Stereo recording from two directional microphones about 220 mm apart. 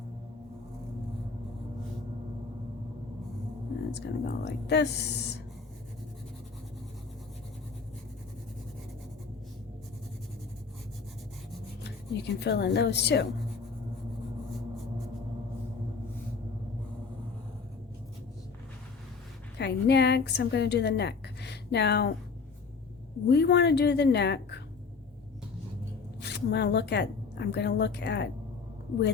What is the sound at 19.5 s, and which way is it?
A woman's voice, 50° left (ahead or behind).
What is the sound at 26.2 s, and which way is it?
Speech, 50° left (ahead or behind).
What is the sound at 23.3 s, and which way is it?
A woman's voice, 50° left (ahead or behind).